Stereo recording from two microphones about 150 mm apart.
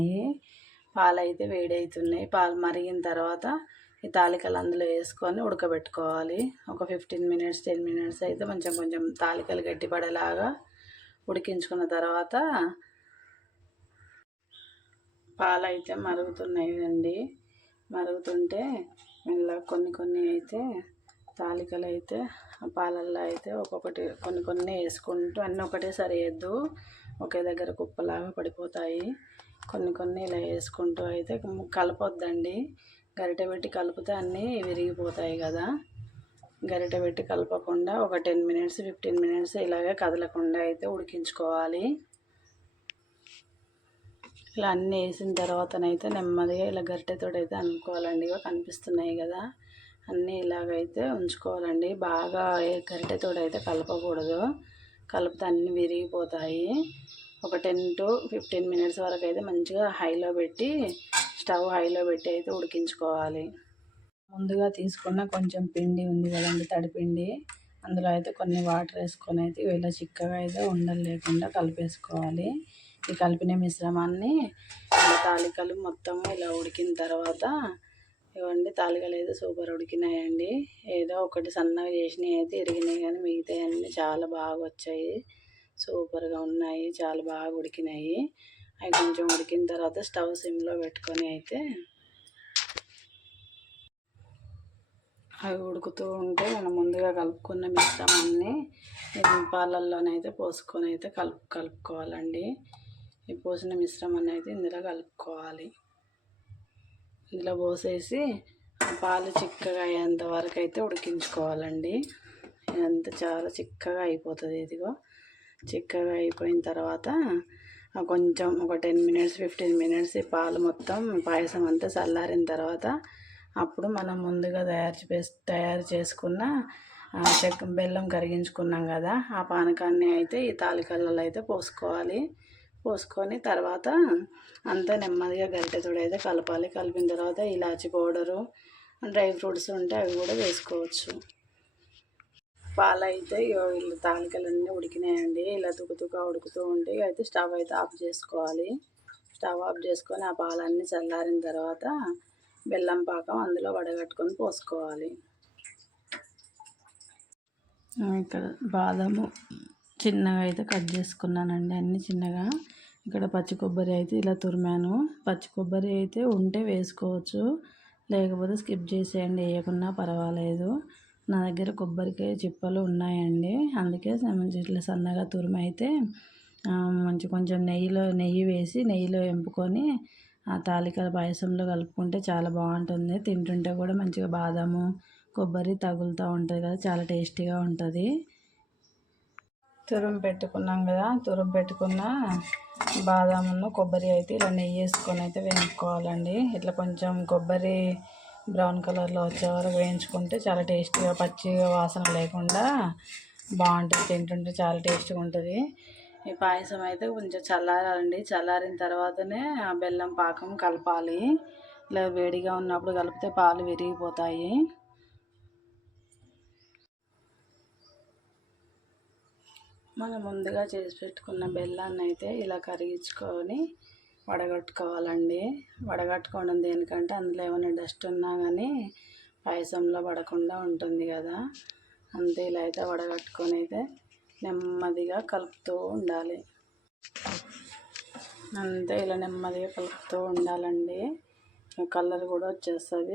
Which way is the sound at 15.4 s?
10° right (ahead or behind).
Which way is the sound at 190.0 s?
5° right (ahead or behind).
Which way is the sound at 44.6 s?
5° right (ahead or behind).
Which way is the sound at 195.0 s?
5° right (ahead or behind).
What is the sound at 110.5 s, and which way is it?
Speech, 5° right (ahead or behind).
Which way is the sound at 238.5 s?
10° right (ahead or behind).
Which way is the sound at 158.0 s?
10° right (ahead or behind).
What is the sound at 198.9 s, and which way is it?
A woman's voice, 10° right (ahead or behind).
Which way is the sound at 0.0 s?
15° right (ahead or behind).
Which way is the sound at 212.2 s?
Centre (ahead or behind).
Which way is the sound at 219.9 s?
25° right (ahead or behind).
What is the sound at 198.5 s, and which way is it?
Speech, 5° right (ahead or behind).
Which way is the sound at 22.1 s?
10° right (ahead or behind).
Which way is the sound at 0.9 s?
10° right (ahead or behind).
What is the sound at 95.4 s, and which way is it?
Speech, 10° right (ahead or behind).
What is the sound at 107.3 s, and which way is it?
Speech, 5° right (ahead or behind).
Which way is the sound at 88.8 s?
5° right (ahead or behind).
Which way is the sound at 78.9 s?
10° right (ahead or behind).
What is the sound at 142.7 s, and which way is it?
Speech, 10° right (ahead or behind).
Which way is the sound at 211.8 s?
Centre (ahead or behind).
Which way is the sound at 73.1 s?
Centre (ahead or behind).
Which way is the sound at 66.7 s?
5° right (ahead or behind).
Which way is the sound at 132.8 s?
10° right (ahead or behind).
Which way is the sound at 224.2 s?
50° right (ahead or behind).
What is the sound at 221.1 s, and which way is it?
Speech, 25° right (ahead or behind).